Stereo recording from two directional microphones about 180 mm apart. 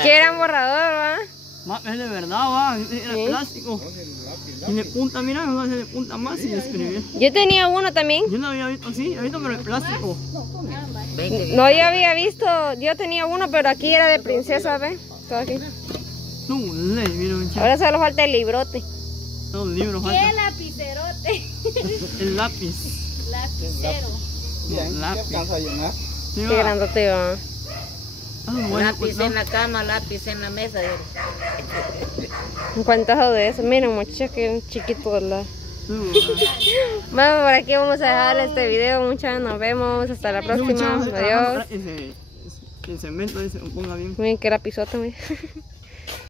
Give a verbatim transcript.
¿Qué era borrador, va? Es de verdad, va. Era ¿sí? plástico. Tiene punta, mira, no hace de punta más sin escribir. Yo tenía uno también. Yo no había visto así, he visto pero de plástico. No, yo había visto, yo tenía uno, pero aquí era de princesa, ¿ves? Todo aquí. No, mira, mira. Ahora solo falta el librote. No, el libro falta. ¿Qué lapicerote? El lápiz. Lapicero. Bien, ¿qué alcanza a llenar? Sí, qué grandote va. Ah, bueno, lápiz pues, no. en la cama, lápiz en la mesa. Un cuentazo de eso. Miren, muchachos, que chiquito de la. Bueno, por aquí vamos a dejar este video, muchachos. Nos vemos. Hasta la próxima. Adiós. El cemento ese, ponga bien. Miren qué lapizote, miren.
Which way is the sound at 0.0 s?
10° left (ahead or behind).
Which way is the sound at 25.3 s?
45° right (ahead or behind).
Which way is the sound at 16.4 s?
5° left (ahead or behind).